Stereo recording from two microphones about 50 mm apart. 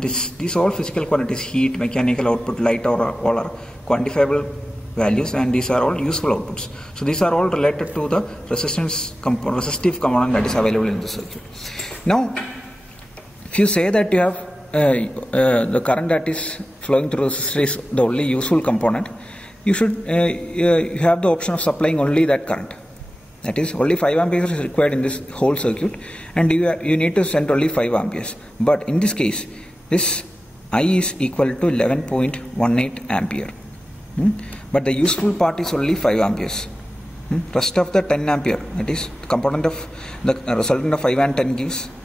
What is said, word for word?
This, these all physical quantities, heat, mechanical output, light, or all are quantifiable values, and these are all useful outputs. So these are all related to the resistance comp resistive component that is available in the circuit. Now, if you say that you have uh, uh, the current that is flowing through the resistor is the only useful component, you should uh, uh, you have the option of supplying only that current. That is, only five amperes is required in this whole circuit, and you have, you need to send only five amperes. But in this case, this I is equal to eleven point one eight ampere. Hmm? But the useful part is only five amperes. Hmm? Rest of the ten ampere, that is the component of the uh, resultant of five and ten gives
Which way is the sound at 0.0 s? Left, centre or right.
Centre.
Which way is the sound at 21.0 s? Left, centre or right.
Left.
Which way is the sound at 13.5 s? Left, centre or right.
Left.